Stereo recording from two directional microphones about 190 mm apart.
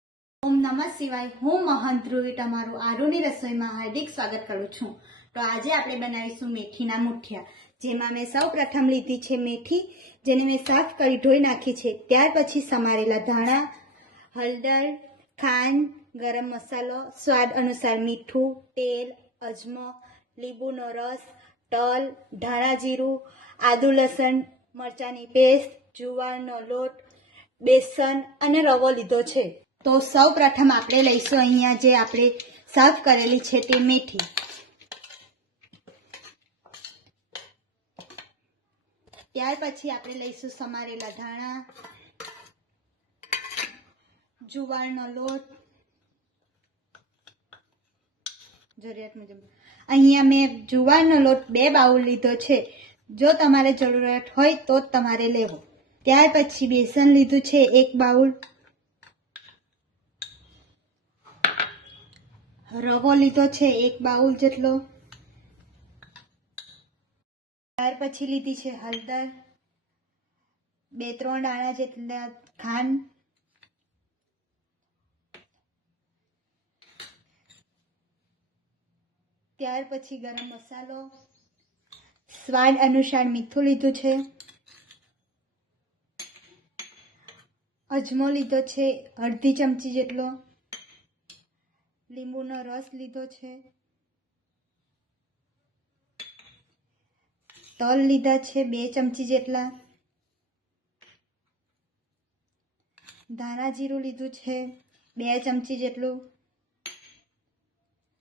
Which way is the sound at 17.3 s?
45° right (ahead or behind).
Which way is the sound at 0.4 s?
20° right (ahead or behind).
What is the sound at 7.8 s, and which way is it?
Speech, 40° right (ahead or behind).